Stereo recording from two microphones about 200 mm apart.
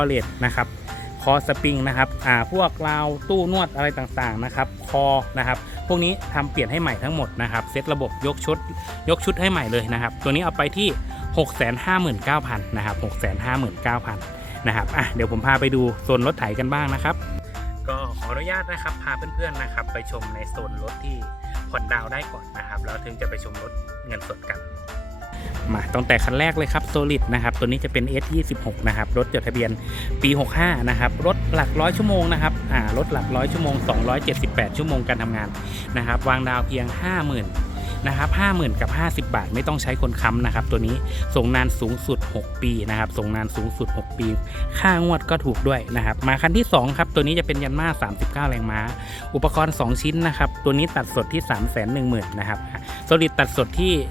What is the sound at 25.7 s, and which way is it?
Speech, 5° right (ahead or behind).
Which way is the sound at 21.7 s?
Centre (ahead or behind).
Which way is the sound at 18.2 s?
5° left (ahead or behind).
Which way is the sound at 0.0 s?
10° left (ahead or behind).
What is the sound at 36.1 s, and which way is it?
Speech, centre (ahead or behind).